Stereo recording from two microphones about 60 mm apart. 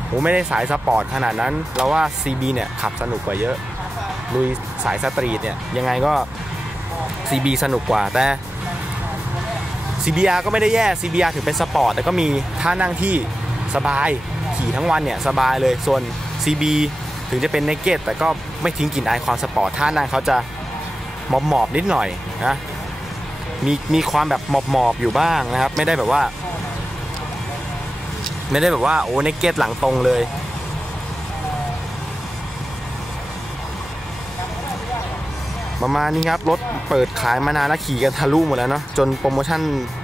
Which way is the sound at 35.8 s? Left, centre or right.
Centre.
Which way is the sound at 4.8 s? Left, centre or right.
Centre.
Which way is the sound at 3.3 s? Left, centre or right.
Right.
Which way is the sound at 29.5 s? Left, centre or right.
Centre.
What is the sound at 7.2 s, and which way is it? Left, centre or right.
Speech, centre.